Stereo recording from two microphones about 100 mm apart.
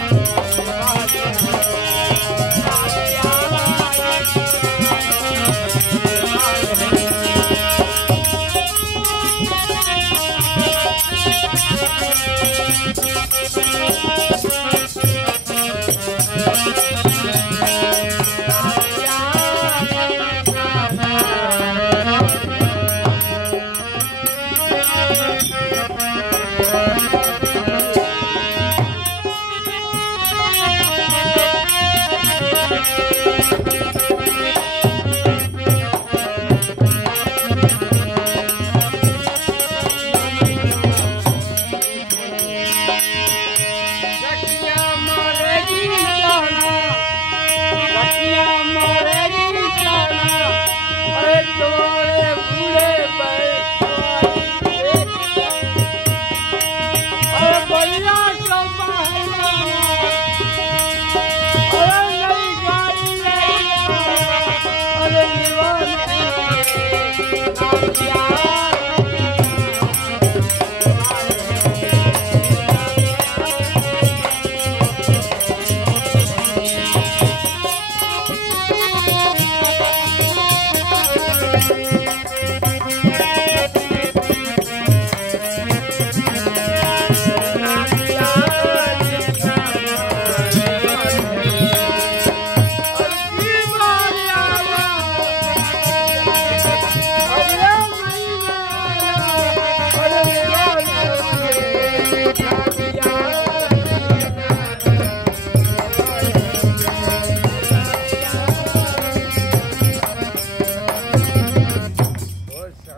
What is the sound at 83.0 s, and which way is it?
Music, 25° right (ahead or behind).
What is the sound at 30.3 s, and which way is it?
Music, 20° right (ahead or behind).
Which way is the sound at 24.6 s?
30° right (ahead or behind).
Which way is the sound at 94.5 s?
30° right (ahead or behind).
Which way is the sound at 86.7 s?
25° right (ahead or behind).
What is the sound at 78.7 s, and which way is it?
Music, 40° right (ahead or behind).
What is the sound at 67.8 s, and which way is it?
Music, 20° right (ahead or behind).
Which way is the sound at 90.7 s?
25° right (ahead or behind).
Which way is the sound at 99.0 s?
35° right (ahead or behind).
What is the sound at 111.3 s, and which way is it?
Music, 40° right (ahead or behind).